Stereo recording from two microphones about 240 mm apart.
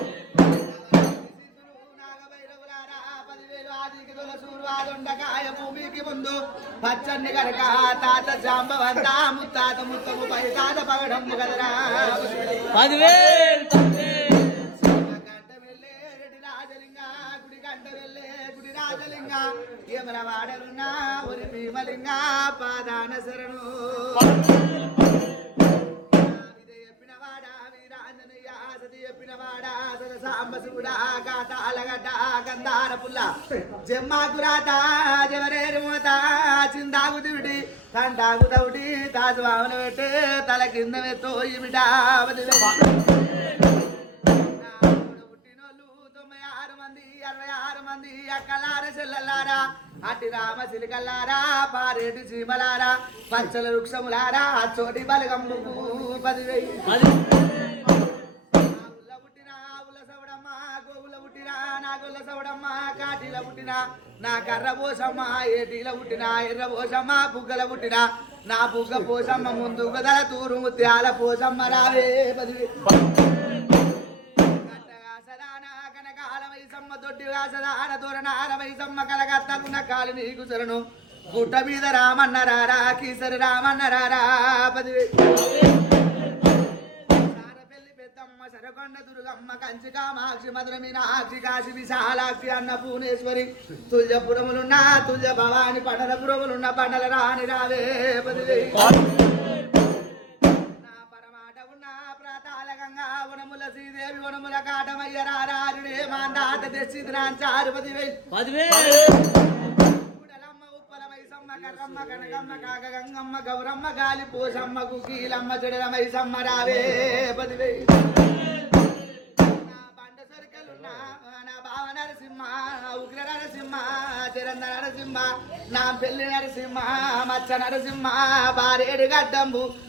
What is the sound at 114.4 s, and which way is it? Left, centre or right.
Music, left.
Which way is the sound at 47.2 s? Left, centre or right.
Centre.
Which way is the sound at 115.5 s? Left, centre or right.
Centre.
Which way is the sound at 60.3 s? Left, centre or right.
Centre.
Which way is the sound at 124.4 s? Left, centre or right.
Centre.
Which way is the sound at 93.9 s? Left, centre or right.
Left.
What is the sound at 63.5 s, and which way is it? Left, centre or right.
Speech, centre.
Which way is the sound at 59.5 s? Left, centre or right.
Centre.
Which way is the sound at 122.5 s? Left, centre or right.
Centre.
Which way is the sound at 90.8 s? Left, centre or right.
Centre.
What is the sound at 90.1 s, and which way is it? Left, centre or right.
Speech, right.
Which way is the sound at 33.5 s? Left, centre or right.
Left.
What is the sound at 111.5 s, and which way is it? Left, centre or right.
Speech, centre.